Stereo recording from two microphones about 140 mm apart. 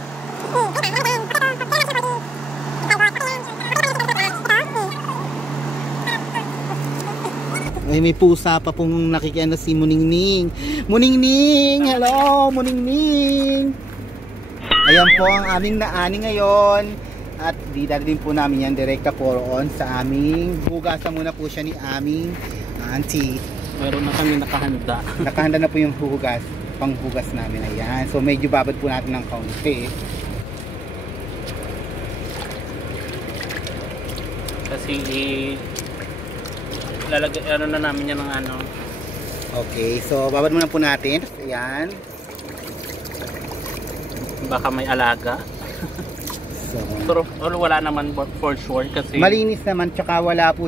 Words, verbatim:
Ay, may pusa pa pong nakikiano si Muningning. Muningning! Hello, Muningning! Ayan po ang aming naani ngayon. At didalhin po namin yan direkta po roon sa aming hugasan muna po siya ni aming auntie. Meron na kami nakahanda. Nakahanda na po yung hugas, panghugas namin. Ayan. So medyo babad po natin ng kaunti. Kasi lalagay ano na namin yan ng ano. Okay, so babad muna po natin. Ayan. Baka may alaga. So, pero wala naman for sure kasi malinis naman, tsaka wala po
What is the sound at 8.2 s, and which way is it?
Speech, 35° left (ahead or behind).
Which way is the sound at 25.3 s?
10° left (ahead or behind).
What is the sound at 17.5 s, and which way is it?
Speech, 15° left (ahead or behind).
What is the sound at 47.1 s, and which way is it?
Speech, 10° left (ahead or behind).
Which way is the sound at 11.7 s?
25° left (ahead or behind).